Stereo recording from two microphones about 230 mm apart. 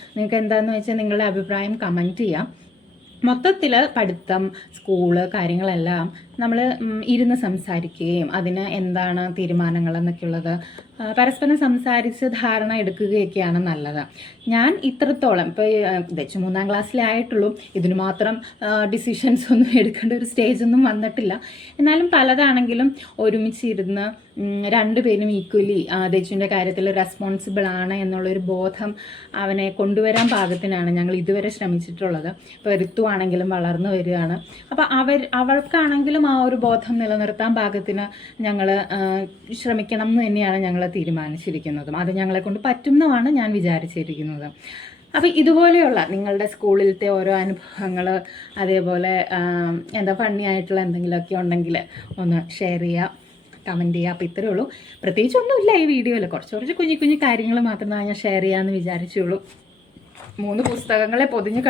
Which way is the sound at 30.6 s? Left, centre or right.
Centre.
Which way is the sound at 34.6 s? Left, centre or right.
Left.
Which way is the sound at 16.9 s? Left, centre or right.
Left.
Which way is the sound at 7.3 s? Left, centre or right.
Centre.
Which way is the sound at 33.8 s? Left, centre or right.
Centre.